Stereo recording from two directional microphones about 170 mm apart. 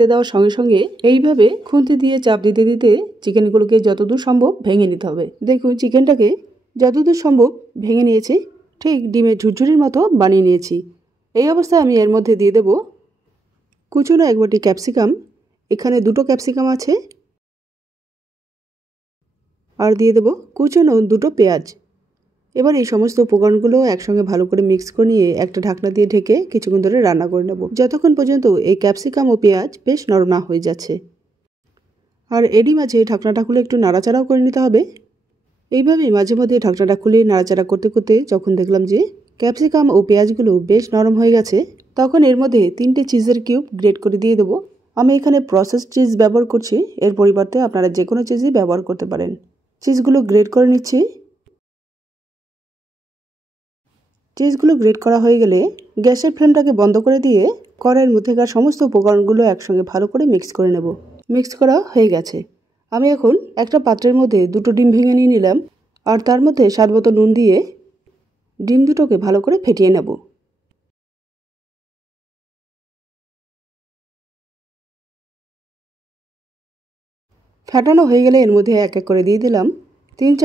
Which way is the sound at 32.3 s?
20° right (ahead or behind).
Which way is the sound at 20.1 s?
15° right (ahead or behind).